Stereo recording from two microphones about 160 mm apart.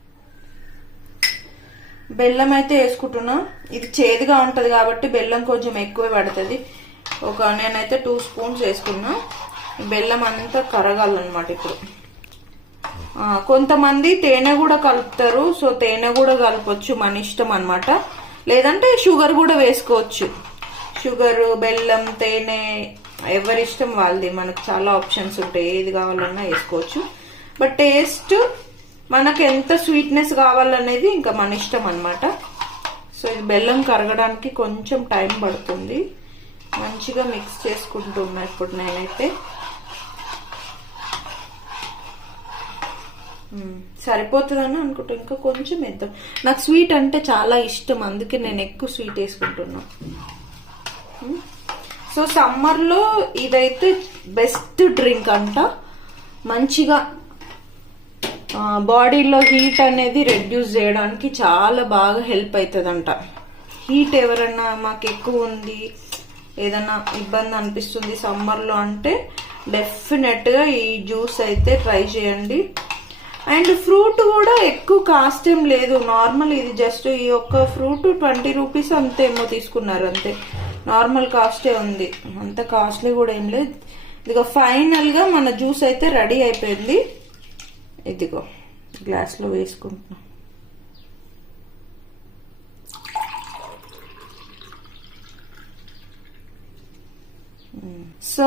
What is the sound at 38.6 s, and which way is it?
Speech, 35° right (ahead or behind).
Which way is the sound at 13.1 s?
45° right (ahead or behind).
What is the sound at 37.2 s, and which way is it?
A woman's voice, 45° right (ahead or behind).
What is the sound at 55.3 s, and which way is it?
A woman's voice, 40° right (ahead or behind).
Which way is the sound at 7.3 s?
45° right (ahead or behind).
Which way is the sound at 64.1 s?
40° right (ahead or behind).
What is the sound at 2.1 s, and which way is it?
Speech, 50° right (ahead or behind).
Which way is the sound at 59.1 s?
20° right (ahead or behind).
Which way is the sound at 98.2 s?
50° right (ahead or behind).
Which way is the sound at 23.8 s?
40° right (ahead or behind).